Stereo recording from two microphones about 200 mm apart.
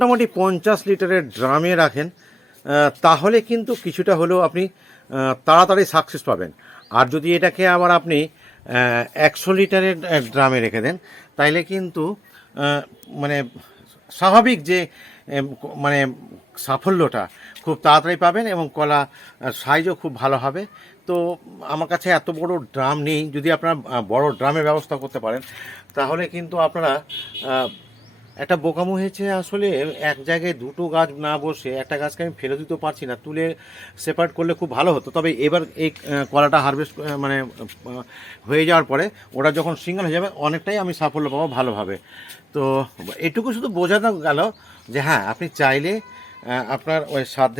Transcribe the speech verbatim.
মোটামুটি পঞ্চাশ লিটারের ড্রামে রাখেন, তাহলে কিন্তু কিছুটা হলেও আপনি তাড়াতাড়ি সাকসেস পাবেন। আর যদি এটাকে আবার আপনি একশো লিটারের ড্রামে রেখে দেন, তাইলে কিন্তু মানে স্বাভাবিক যে মানে সাফল্যটা খুব তাড়াতাড়ি পাবেন এবং কলা সাইজও খুব ভালো হবে। তো আমার কাছে এত বড় ড্রাম নেই, যদি আপনারা বড় ড্রামের ব্যবস্থা করতে পারেন তাহলে কিন্তু আপনারা একটা বোকামো হয়েছে আসলে এক জায়গায় দুটো গাছ না বসে একটা গাছকে আমি ফেলে দিতে পারছি না, তুলে সেপারেট করলে খুব ভালো হতো। তবে এবার এই কলাটা হারভেস্ট মানে হয়ে যাওয়ার পরে ওটা যখন সিঙ্গেল হয়ে যাবে অনেকটাই আমি সাফল্য পাবো ভালোভাবে। তো এটুকু শুধু বোঝানো গেল যে হ্যাঁ আপনি চাইলে আপনার ওই সাধ্য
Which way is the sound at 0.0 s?
Centre (ahead or behind).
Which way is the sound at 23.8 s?
Centre (ahead or behind).